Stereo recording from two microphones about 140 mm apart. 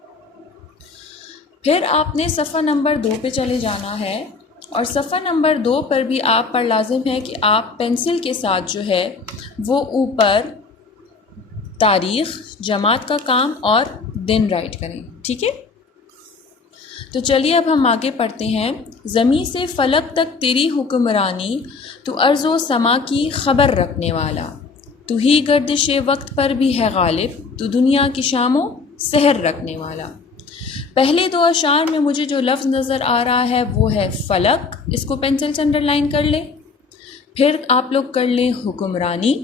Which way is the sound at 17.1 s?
35° left (ahead or behind).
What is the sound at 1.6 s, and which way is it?
A woman's voice, 45° left (ahead or behind).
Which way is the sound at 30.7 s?
40° left (ahead or behind).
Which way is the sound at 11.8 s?
45° left (ahead or behind).